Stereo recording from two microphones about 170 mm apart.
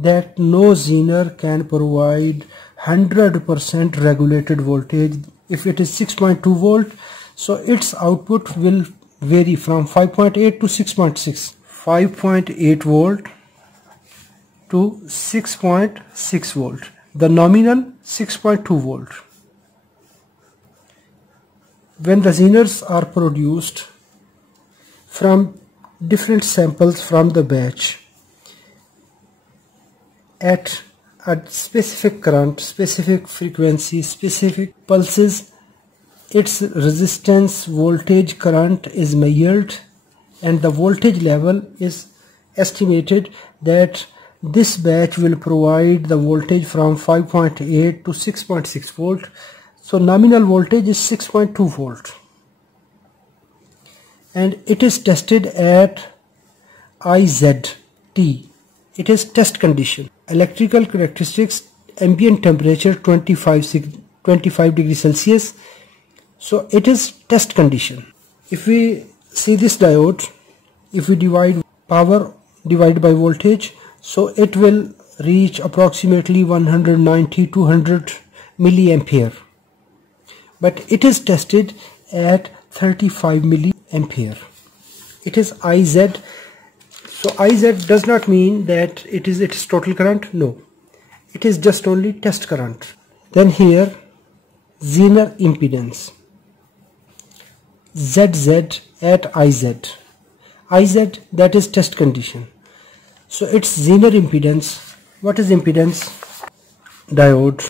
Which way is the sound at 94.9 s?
35° left (ahead or behind).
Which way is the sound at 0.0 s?
30° left (ahead or behind).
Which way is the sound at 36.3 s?
35° left (ahead or behind).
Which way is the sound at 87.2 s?
20° left (ahead or behind).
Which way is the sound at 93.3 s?
35° left (ahead or behind).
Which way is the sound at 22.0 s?
10° left (ahead or behind).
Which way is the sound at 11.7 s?
5° left (ahead or behind).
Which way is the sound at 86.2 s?
20° left (ahead or behind).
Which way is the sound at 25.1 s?
30° left (ahead or behind).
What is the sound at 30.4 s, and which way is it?
Speech, 20° left (ahead or behind).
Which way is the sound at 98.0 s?
40° left (ahead or behind).